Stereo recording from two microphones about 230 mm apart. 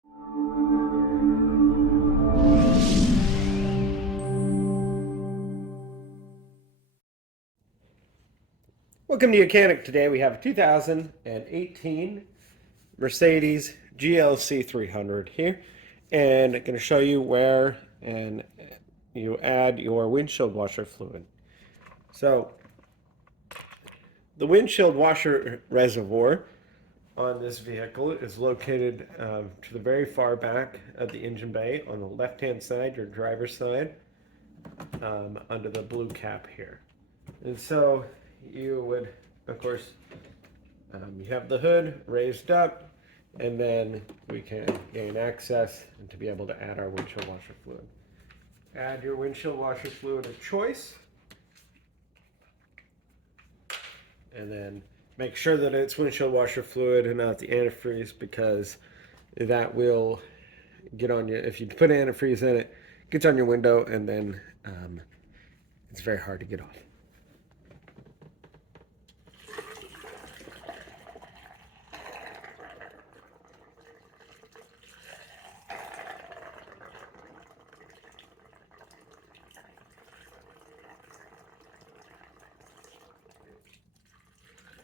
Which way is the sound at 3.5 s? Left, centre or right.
Centre.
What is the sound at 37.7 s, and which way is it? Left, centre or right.
Speech, right.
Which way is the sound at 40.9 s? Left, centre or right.
Right.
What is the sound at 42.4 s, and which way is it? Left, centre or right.
A man's voice, right.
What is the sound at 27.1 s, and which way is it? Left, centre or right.
Speech, right.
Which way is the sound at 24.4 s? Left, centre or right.
Right.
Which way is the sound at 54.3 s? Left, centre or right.
Right.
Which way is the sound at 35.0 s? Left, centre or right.
Right.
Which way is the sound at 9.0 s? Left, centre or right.
Right.